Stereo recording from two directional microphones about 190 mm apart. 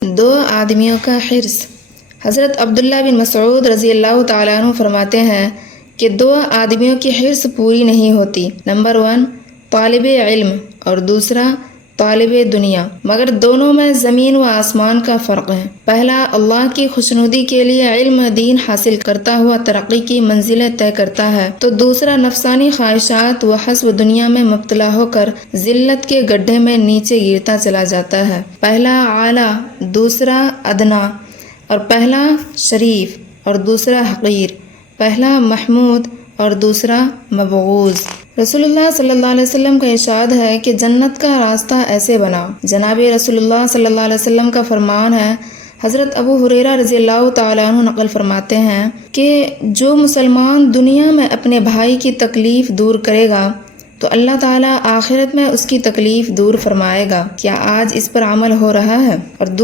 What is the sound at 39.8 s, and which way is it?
A woman's voice, 35° left (ahead or behind).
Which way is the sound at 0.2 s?
40° left (ahead or behind).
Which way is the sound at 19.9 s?
40° left (ahead or behind).